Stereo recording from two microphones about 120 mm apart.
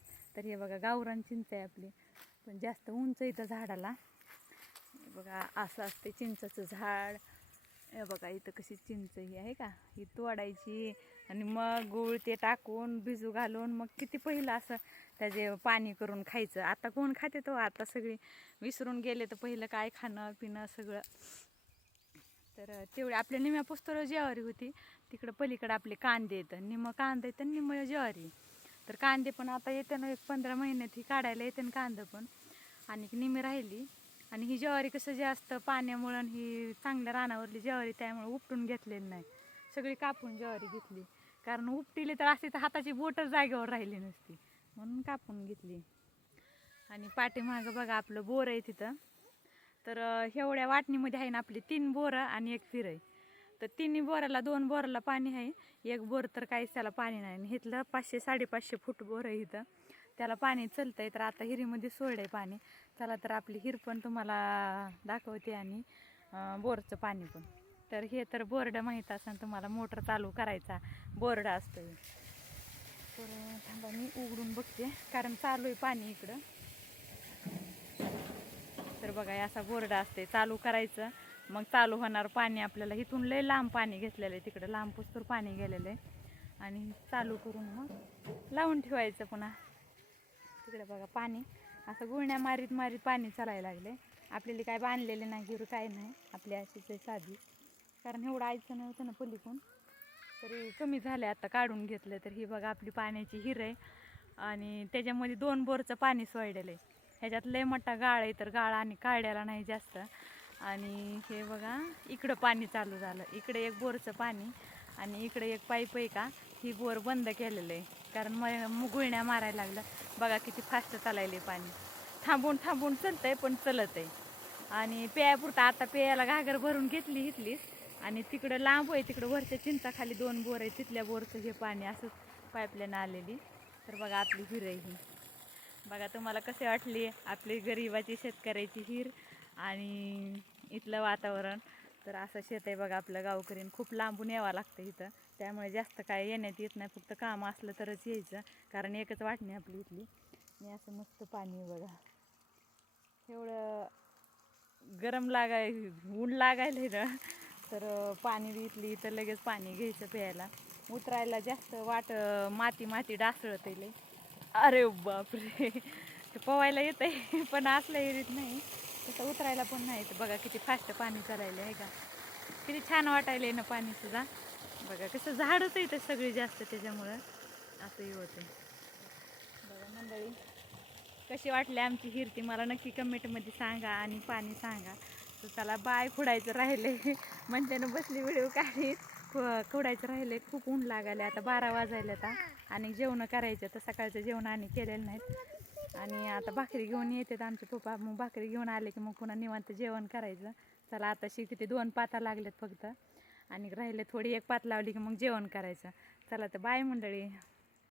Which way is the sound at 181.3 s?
5° right (ahead or behind).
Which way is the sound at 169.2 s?
10° right (ahead or behind).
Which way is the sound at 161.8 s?
Centre (ahead or behind).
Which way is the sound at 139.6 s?
10° right (ahead or behind).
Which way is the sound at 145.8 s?
5° right (ahead or behind).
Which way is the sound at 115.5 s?
10° right (ahead or behind).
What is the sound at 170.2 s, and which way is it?
Speech, 10° left (ahead or behind).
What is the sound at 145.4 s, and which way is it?
Speech, 20° right (ahead or behind).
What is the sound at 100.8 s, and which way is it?
Speech, 10° right (ahead or behind).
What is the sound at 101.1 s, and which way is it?
Speech, 5° left (ahead or behind).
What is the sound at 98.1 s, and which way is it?
Speech, 10° right (ahead or behind).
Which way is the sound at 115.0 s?
15° right (ahead or behind).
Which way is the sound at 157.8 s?
20° right (ahead or behind).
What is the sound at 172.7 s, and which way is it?
Speech, centre (ahead or behind).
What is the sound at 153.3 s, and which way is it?
Speech, 15° right (ahead or behind).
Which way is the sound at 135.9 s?
5° right (ahead or behind).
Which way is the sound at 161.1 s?
10° right (ahead or behind).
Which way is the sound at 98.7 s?
Centre (ahead or behind).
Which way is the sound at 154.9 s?
5° right (ahead or behind).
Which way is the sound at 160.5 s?
70° right (ahead or behind).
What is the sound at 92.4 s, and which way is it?
Speech, 15° right (ahead or behind).